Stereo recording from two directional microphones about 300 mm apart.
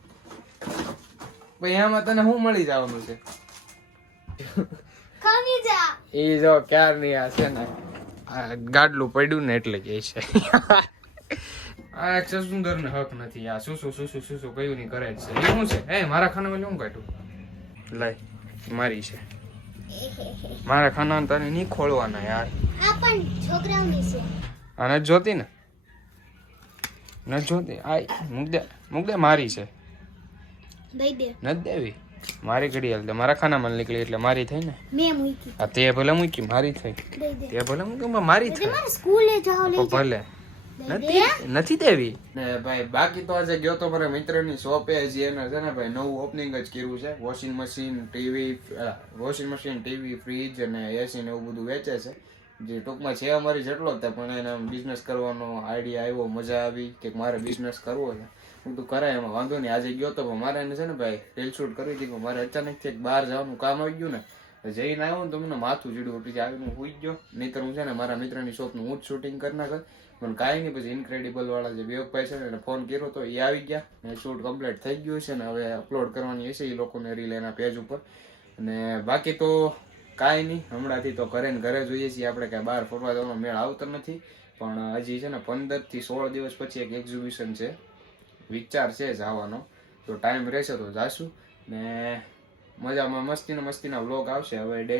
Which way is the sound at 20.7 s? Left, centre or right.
Centre.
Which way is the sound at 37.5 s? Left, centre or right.
Centre.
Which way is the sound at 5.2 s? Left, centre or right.
Centre.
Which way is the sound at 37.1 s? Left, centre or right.
Left.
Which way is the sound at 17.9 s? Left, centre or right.
Centre.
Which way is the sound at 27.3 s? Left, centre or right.
Centre.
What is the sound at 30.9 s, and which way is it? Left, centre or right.
A woman's voice, centre.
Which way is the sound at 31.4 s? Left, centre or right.
Centre.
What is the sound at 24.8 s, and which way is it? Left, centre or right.
Speech, centre.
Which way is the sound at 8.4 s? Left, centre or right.
Centre.